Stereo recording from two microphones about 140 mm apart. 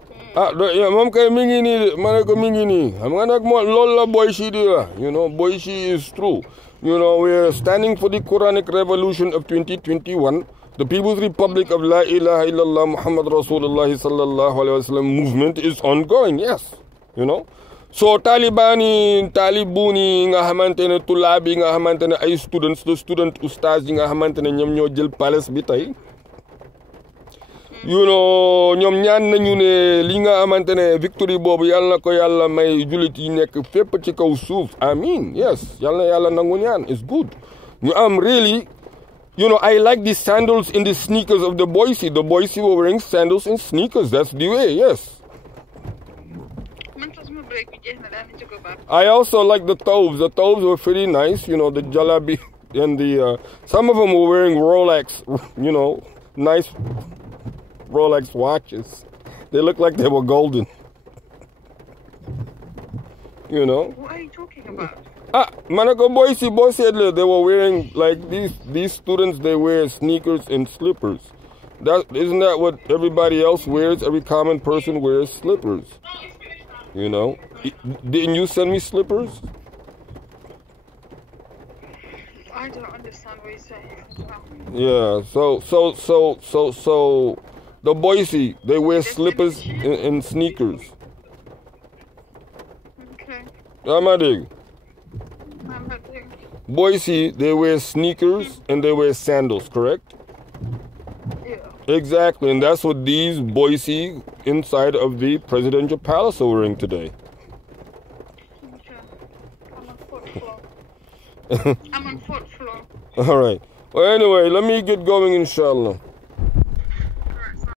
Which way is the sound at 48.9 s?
10° left (ahead or behind).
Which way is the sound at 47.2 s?
60° left (ahead or behind).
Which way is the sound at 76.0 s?
60° left (ahead or behind).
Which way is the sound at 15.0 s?
5° right (ahead or behind).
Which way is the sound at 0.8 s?
15° right (ahead or behind).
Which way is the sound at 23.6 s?
5° left (ahead or behind).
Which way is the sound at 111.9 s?
70° left (ahead or behind).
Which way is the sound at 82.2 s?
70° left (ahead or behind).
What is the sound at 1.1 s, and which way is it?
Speech, centre (ahead or behind).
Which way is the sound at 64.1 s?
80° left.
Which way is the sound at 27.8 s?
10° left (ahead or behind).